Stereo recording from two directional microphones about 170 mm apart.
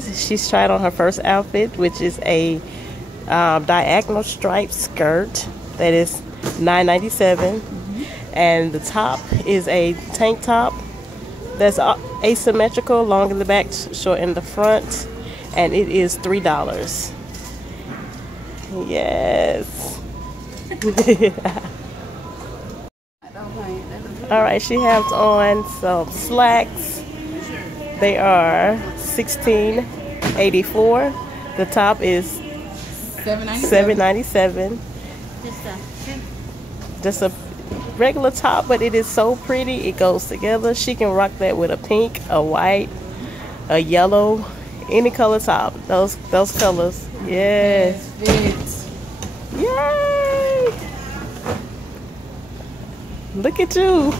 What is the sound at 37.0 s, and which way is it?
Speech, 5° left (ahead or behind).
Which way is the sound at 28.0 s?
10° left (ahead or behind).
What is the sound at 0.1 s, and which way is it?
A woman's voice, 5° left (ahead or behind).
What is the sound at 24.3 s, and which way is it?
A woman's voice, 5° left (ahead or behind).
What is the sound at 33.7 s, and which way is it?
Speech, 5° left (ahead or behind).